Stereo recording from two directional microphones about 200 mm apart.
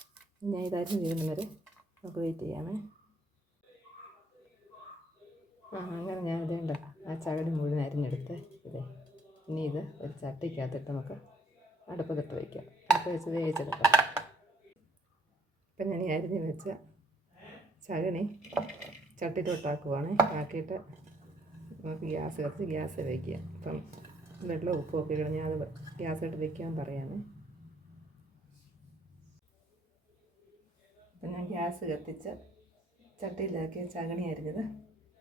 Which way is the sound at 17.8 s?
40° right (ahead or behind).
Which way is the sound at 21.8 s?
35° right (ahead or behind).